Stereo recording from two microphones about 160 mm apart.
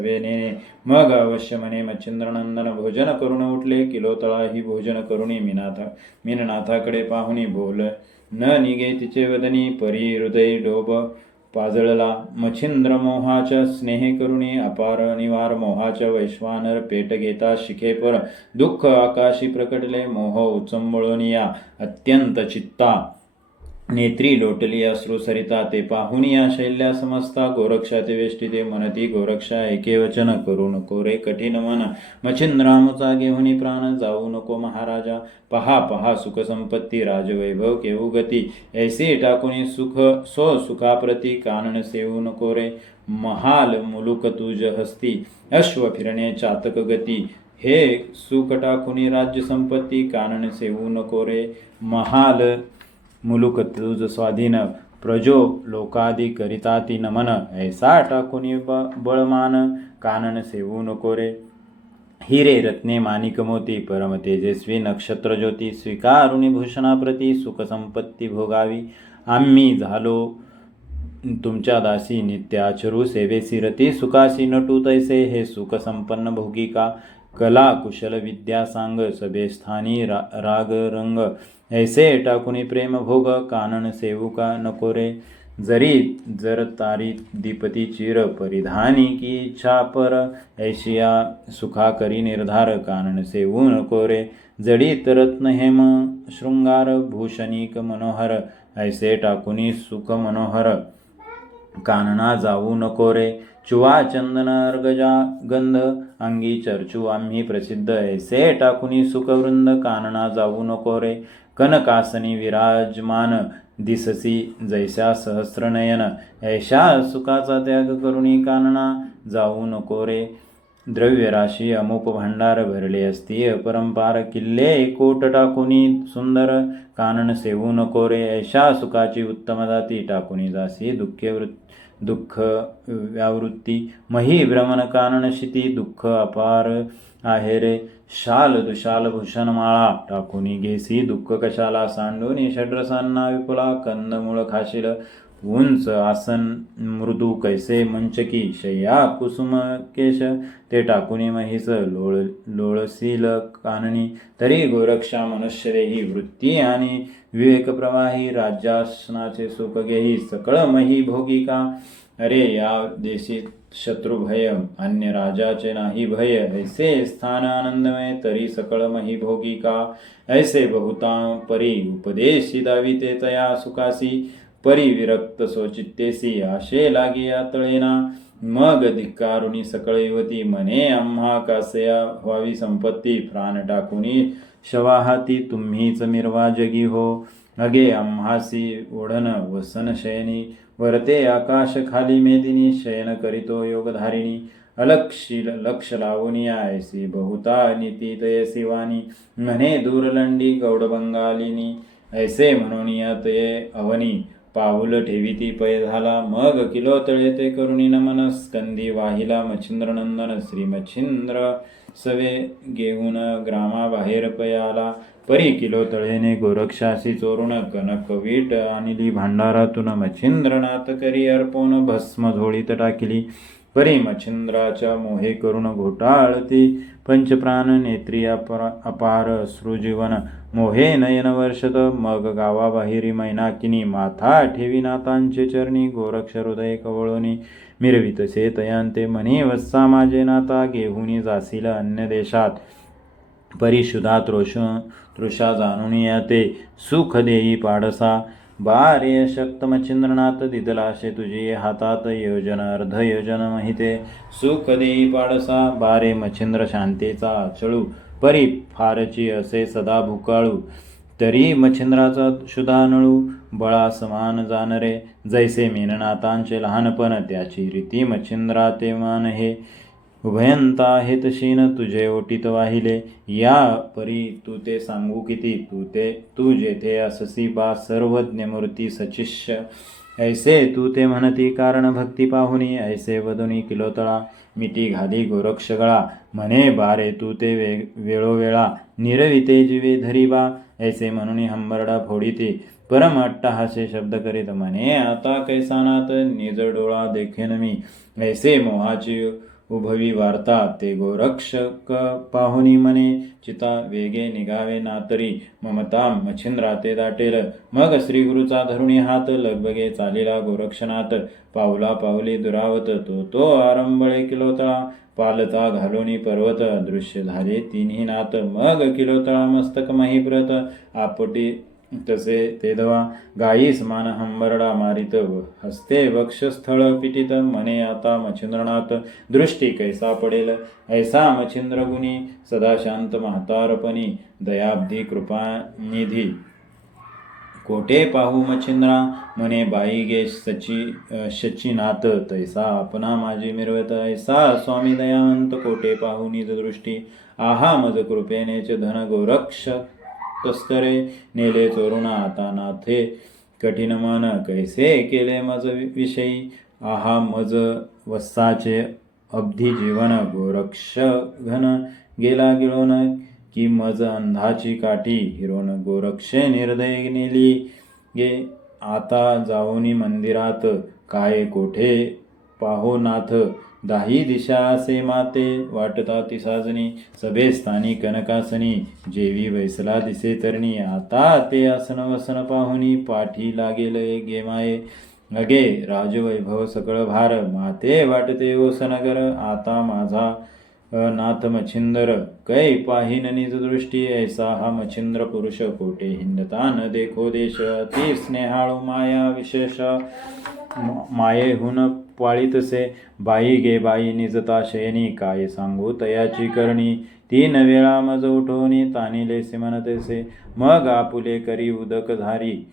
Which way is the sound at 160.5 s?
25° right (ahead or behind).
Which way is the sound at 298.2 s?
35° right (ahead or behind).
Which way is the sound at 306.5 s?
35° right (ahead or behind).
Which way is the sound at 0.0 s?
35° right (ahead or behind).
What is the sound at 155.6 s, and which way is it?
Speech, 40° right (ahead or behind).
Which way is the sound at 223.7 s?
20° right (ahead or behind).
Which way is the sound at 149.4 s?
15° right (ahead or behind).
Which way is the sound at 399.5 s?
25° right (ahead or behind).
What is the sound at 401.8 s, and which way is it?
Speech, 5° right (ahead or behind).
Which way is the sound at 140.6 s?
15° right (ahead or behind).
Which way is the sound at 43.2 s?
40° right (ahead or behind).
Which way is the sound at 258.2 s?
15° right (ahead or behind).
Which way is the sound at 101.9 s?
15° right (ahead or behind).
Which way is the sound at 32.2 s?
35° right (ahead or behind).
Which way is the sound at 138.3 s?
20° right (ahead or behind).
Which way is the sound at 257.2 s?
25° right (ahead or behind).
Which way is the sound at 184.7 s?
20° right (ahead or behind).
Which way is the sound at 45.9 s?
40° right (ahead or behind).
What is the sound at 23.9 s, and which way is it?
A man's voice, 35° right (ahead or behind).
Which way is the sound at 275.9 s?
20° right (ahead or behind).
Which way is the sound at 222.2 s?
10° right (ahead or behind).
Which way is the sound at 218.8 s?
20° right (ahead or behind).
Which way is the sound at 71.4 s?
10° right (ahead or behind).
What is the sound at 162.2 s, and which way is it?
Speech, 40° right (ahead or behind).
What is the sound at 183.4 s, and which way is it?
Speech, 35° right (ahead or behind).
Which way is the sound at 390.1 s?
30° right (ahead or behind).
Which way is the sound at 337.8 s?
40° right (ahead or behind).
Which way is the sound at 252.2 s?
10° right (ahead or behind).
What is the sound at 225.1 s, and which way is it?
Speech, 20° right (ahead or behind).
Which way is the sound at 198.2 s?
30° right (ahead or behind).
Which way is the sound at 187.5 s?
25° right (ahead or behind).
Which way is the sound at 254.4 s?
45° right (ahead or behind).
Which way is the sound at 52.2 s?
20° right (ahead or behind).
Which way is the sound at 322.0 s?
30° right (ahead or behind).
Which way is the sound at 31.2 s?
45° right (ahead or behind).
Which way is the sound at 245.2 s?
25° right (ahead or behind).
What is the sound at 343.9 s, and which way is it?
Speech, 30° right (ahead or behind).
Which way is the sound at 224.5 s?
35° right (ahead or behind).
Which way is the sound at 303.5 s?
35° right (ahead or behind).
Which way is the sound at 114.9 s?
15° right (ahead or behind).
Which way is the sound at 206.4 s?
45° right (ahead or behind).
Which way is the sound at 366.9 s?
25° right (ahead or behind).